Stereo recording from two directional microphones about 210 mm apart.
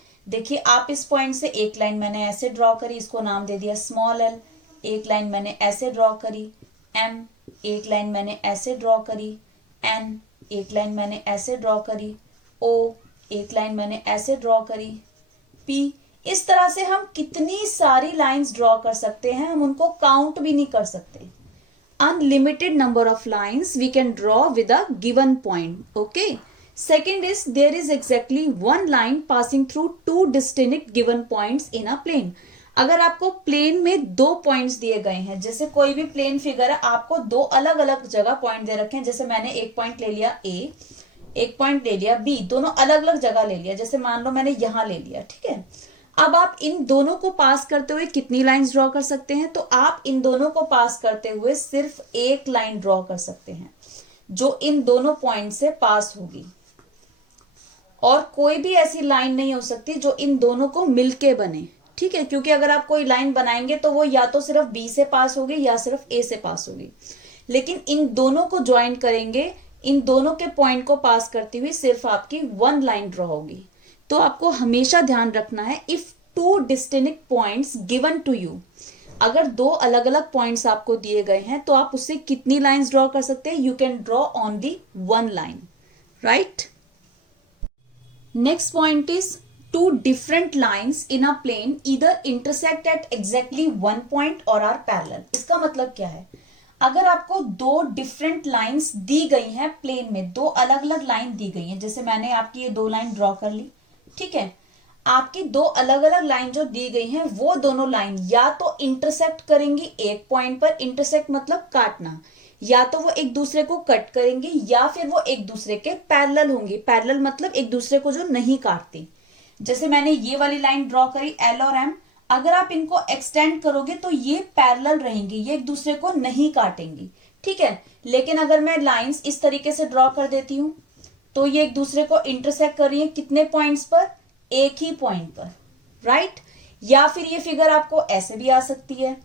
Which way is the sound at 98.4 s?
35° right (ahead or behind).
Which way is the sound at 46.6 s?
40° right (ahead or behind).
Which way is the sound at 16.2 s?
30° right (ahead or behind).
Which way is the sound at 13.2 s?
35° right (ahead or behind).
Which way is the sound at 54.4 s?
35° right (ahead or behind).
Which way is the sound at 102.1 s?
35° right (ahead or behind).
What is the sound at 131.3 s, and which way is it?
A woman's voice, 30° right (ahead or behind).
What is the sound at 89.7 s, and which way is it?
A woman's voice, 35° right (ahead or behind).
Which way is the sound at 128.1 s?
30° right (ahead or behind).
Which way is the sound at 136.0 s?
35° right (ahead or behind).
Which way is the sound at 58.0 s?
35° right (ahead or behind).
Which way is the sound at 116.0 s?
40° right (ahead or behind).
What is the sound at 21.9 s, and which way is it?
Speech, 35° right (ahead or behind).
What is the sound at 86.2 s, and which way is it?
A woman's voice, 50° right (ahead or behind).